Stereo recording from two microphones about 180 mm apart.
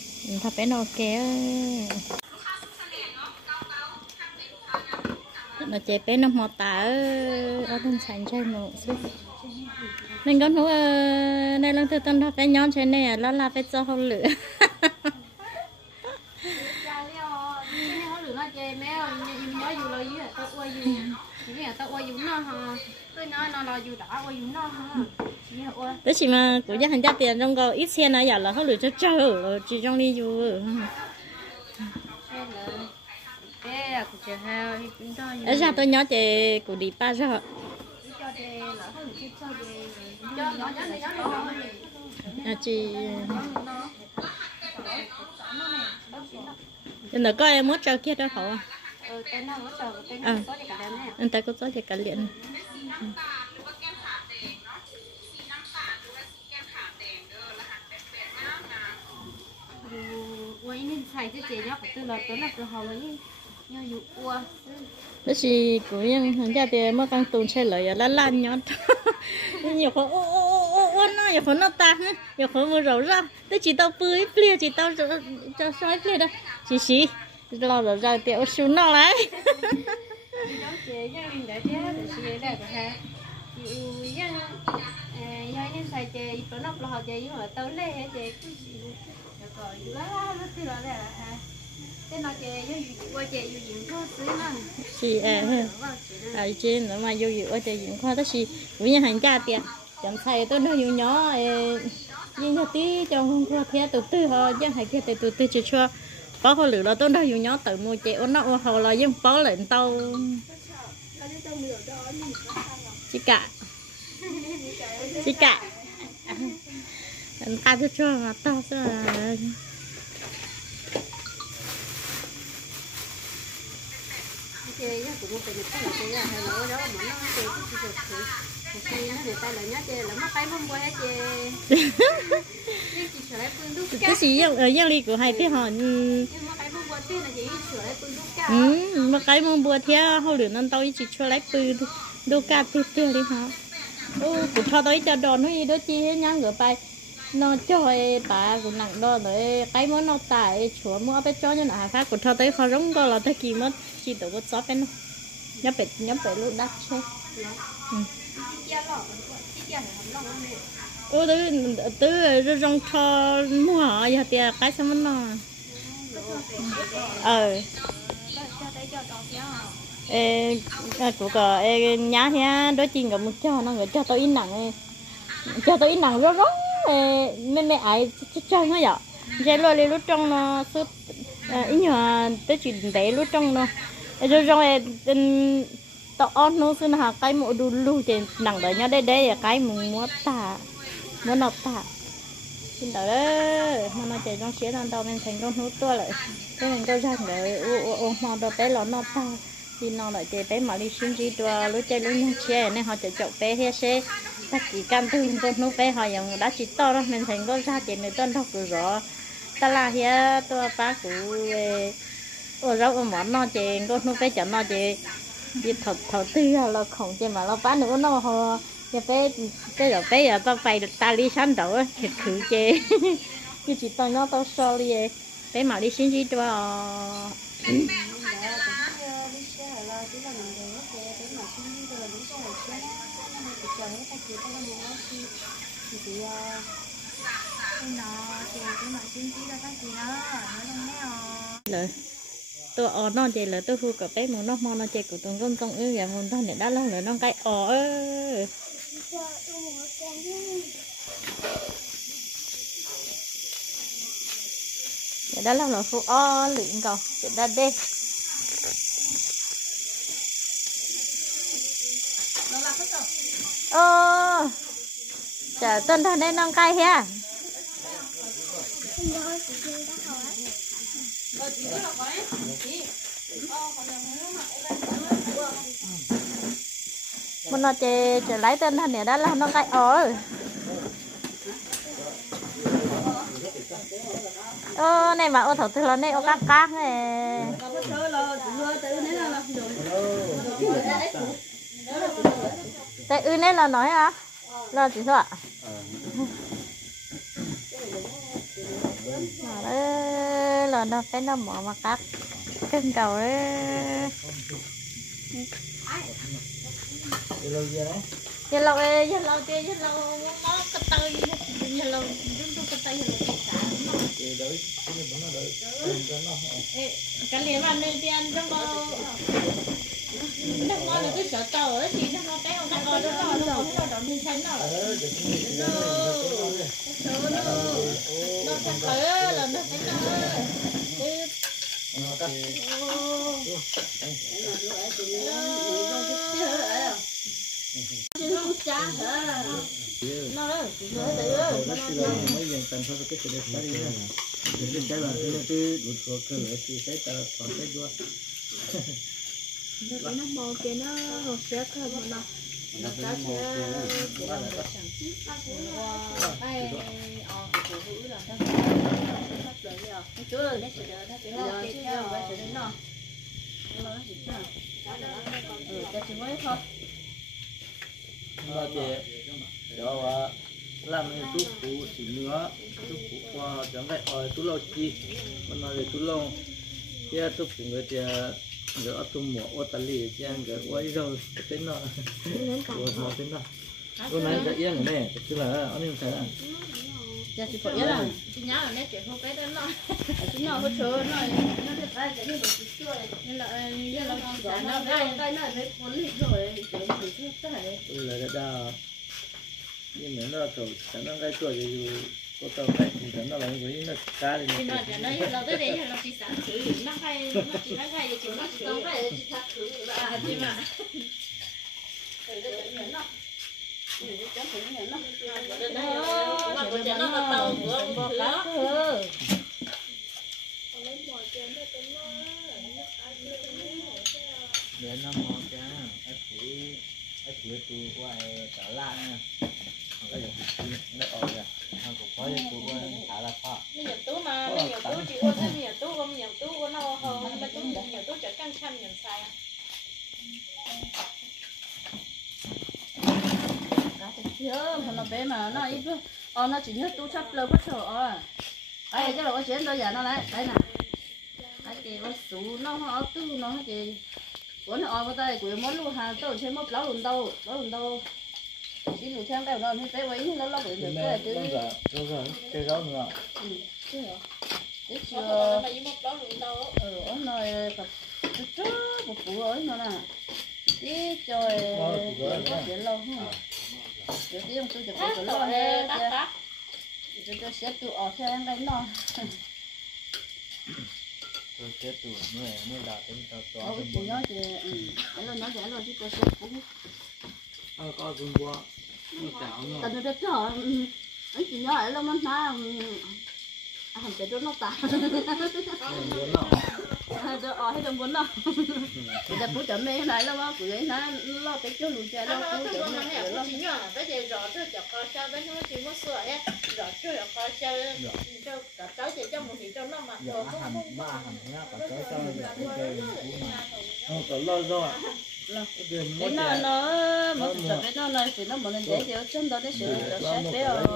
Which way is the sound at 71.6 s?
45° right (ahead or behind).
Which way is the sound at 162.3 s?
40° right (ahead or behind).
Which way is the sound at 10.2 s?
30° right (ahead or behind).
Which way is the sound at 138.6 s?
50° right (ahead or behind).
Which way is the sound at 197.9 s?
25° right (ahead or behind).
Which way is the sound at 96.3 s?
30° right (ahead or behind).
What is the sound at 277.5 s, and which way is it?
Speech, 5° left (ahead or behind).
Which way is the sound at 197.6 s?
10° right (ahead or behind).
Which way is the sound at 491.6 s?
Centre (ahead or behind).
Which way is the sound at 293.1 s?
5° left (ahead or behind).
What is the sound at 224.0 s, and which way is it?
Speech, 20° left (ahead or behind).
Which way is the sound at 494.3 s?
5° left (ahead or behind).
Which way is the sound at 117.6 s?
45° right (ahead or behind).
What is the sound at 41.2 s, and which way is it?
A woman's voice, centre (ahead or behind).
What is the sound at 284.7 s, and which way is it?
Speech, centre (ahead or behind).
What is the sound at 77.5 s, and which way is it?
A woman's voice, 25° right (ahead or behind).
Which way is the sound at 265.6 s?
Centre (ahead or behind).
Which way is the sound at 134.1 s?
50° right (ahead or behind).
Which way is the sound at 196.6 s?
20° right (ahead or behind).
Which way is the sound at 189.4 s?
5° right (ahead or behind).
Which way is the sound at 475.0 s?
Centre (ahead or behind).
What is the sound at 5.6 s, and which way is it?
A child's voice, 30° right (ahead or behind).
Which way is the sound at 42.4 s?
25° right (ahead or behind).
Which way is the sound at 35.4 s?
30° right (ahead or behind).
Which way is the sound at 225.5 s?
Centre (ahead or behind).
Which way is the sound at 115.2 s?
30° right (ahead or behind).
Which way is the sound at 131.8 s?
35° right (ahead or behind).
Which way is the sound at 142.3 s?
40° right (ahead or behind).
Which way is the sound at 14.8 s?
30° right (ahead or behind).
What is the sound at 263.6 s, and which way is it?
Speech, centre (ahead or behind).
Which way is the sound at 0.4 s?
Centre (ahead or behind).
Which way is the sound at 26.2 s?
40° right (ahead or behind).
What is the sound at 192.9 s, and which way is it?
Speech, centre (ahead or behind).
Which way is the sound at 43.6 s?
5° right (ahead or behind).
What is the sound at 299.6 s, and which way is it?
Speech, 5° left (ahead or behind).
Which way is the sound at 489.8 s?
5° left (ahead or behind).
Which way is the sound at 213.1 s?
Centre (ahead or behind).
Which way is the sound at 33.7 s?
Centre (ahead or behind).